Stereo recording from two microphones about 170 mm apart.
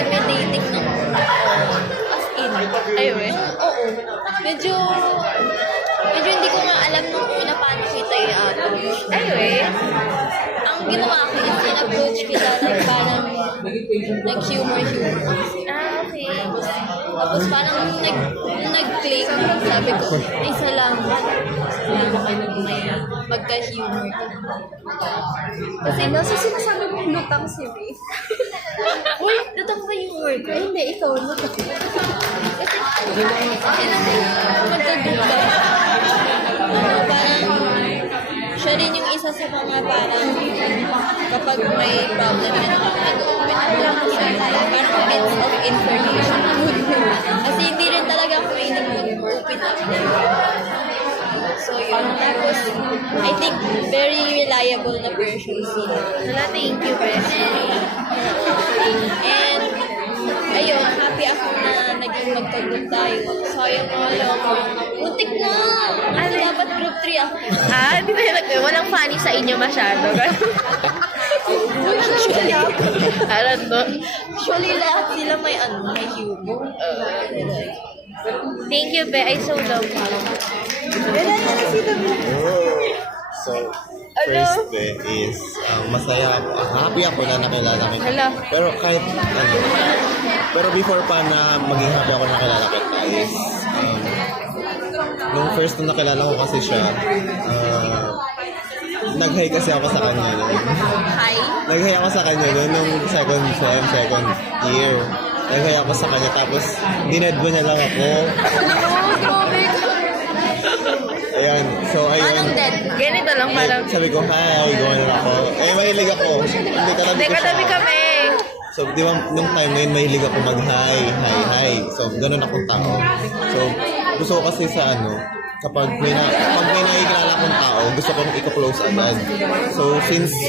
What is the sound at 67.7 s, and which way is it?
A woman's voice, 5° left (ahead or behind).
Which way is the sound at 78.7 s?
5° left (ahead or behind).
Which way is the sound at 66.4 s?
35° left (ahead or behind).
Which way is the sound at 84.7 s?
40° left (ahead or behind).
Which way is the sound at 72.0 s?
35° left (ahead or behind).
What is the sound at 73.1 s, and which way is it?
A woman's voice, 5° left (ahead or behind).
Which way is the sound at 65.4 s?
30° left (ahead or behind).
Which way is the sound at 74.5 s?
35° left (ahead or behind).